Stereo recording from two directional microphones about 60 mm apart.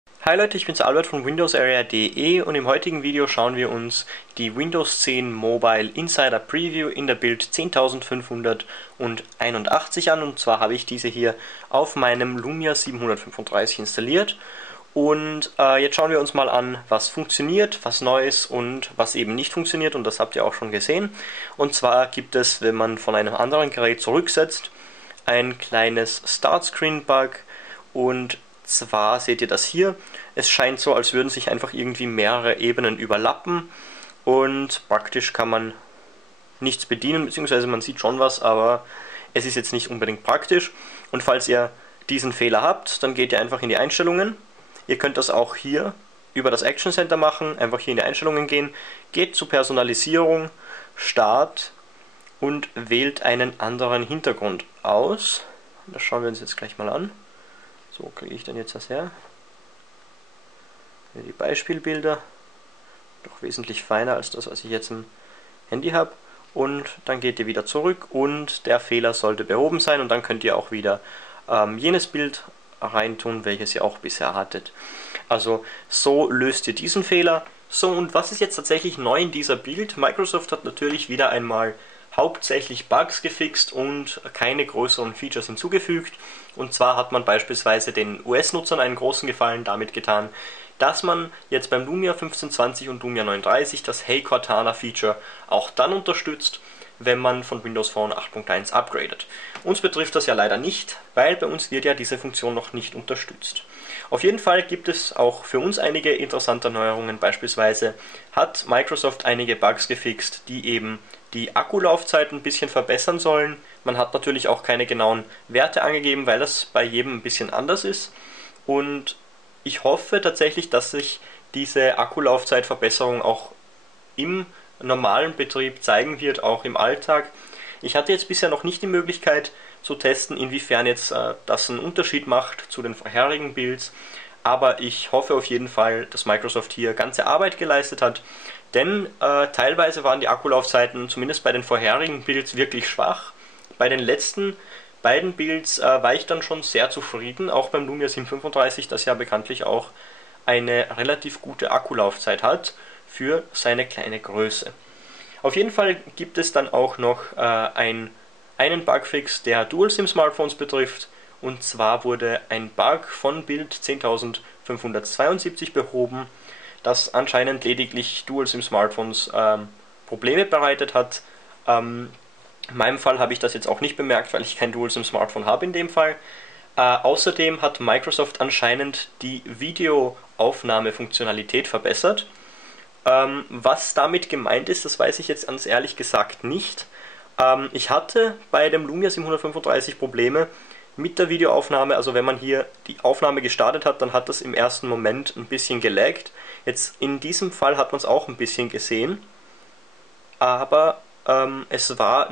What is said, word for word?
Hi Leute, ich bin's Albert von Windows Area punkt de und im heutigen Video schauen wir uns die Windows zehn Mobile Insider Preview in der Build zehntausendfünfhunderteinundachtzig an. Und zwar habe ich diese hier auf meinem Lumia siebenhundertfünfunddreißig installiert. Und äh, jetzt schauen wir uns mal an, was funktioniert, was neu ist und was eben nicht funktioniert. Und das habt ihr auch schon gesehen. Und zwar gibt es, wenn man von einem anderen Gerät zurücksetzt, ein kleines Startscreen-Bug. Und zwar seht ihr das hier, es scheint so, als würden sich einfach irgendwie mehrere Ebenen überlappen und praktisch kann man nichts bedienen, beziehungsweise man sieht schon was, aber es ist jetzt nicht unbedingt praktisch. Und falls ihr diesen Fehler habt, dann geht ihr einfach in die Einstellungen. Ihr könnt das auch hier über das Action Center machen, einfach hier in die Einstellungen gehen, geht zu Personalisierung, Start und wählt einen anderen Hintergrund aus. Das schauen wir uns jetzt gleich mal an. So, kriege ich dann jetzt das her. Die Beispielbilder, doch wesentlich feiner als das, was ich jetzt im Handy habe. Und dann geht ihr wieder zurück und der Fehler sollte behoben sein. Und dann könnt ihr auch wieder ähm, jenes Bild reintun, welches ihr auch bisher hattet. Also so löst ihr diesen Fehler. So, und was ist jetzt tatsächlich neu in dieser Build? Microsoft hat natürlich wieder einmal hauptsächlich Bugs gefixt und keine größeren Features hinzugefügt. Und zwar hat man beispielsweise den U S-Nutzern einen großen Gefallen damit getan, dass man jetzt beim Lumia fünfzehn zwanzig und Lumia neununddreißig das Hey Cortana-Feature auch dann unterstützt, wenn man von Windows Phone acht Punkt eins upgradet. Uns betrifft das ja leider nicht, weil bei uns wird ja diese Funktion noch nicht unterstützt. Auf jeden Fall gibt es auch für uns einige interessante Neuerungen. Beispielsweise hat Microsoft einige Bugs gefixt, die eben die Akkulaufzeit ein bisschen verbessern sollen. Man hat natürlich auch keine genauen Werte angegeben, weil das bei jedem ein bisschen anders ist. Und ich hoffe tatsächlich, dass sich diese Akkulaufzeitverbesserung auch im normalen Betrieb zeigen wird, auch im Alltag. Ich hatte jetzt bisher noch nicht die Möglichkeit zu testen, inwiefern jetzt äh, das einen Unterschied macht zu den vorherigen Builds. Aber ich hoffe auf jeden Fall, dass Microsoft hier ganze Arbeit geleistet hat. Denn äh, teilweise waren die Akkulaufzeiten, zumindest bei den vorherigen Builds, wirklich schwach. Bei den letzten beiden Builds äh, war ich dann schon sehr zufrieden, auch beim Lumia siebenhundertfünfunddreißig, das ja bekanntlich auch eine relativ gute Akkulaufzeit hat für seine kleine Größe. Auf jeden Fall gibt es dann auch noch äh, ein, einen Bugfix, der Dual-SIM-Smartphones betrifft. Und zwar wurde ein Bug von Build zehntausendfünfhundertzweiundsiebzig behoben, das anscheinend lediglich Dual-SIM-Smartphones ähm, Probleme bereitet hat. Ähm, in meinem Fall habe ich das jetzt auch nicht bemerkt, weil ich kein Dual-SIM-Smartphone habe in dem Fall. Äh, außerdem hat Microsoft anscheinend die Videoaufnahmefunktionalität verbessert. Ähm, was damit gemeint ist, das weiß ich jetzt ganz ehrlich gesagt nicht. Ähm, ich hatte bei dem Lumia siebenhundertfünfunddreißig Probleme mit der Videoaufnahme, also wenn man hier die Aufnahme gestartet hat, dann hat das im ersten Moment ein bisschen gelaggt. Jetzt in diesem Fall hat man es auch ein bisschen gesehen, aber ähm, es war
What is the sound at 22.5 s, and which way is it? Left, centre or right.
Speech, right.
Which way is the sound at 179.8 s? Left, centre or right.
Right.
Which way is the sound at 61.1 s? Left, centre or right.
Right.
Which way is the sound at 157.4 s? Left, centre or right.
Right.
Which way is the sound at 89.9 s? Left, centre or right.
Right.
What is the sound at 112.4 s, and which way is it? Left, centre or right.
Speech, right.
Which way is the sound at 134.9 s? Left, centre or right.
Right.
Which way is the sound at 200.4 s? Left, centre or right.
Right.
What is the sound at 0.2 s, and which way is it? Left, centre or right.
Speech, right.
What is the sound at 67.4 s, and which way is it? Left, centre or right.
Speech, right.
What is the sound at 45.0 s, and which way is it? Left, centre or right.
Speech, right.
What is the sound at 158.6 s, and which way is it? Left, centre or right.
Speech, right.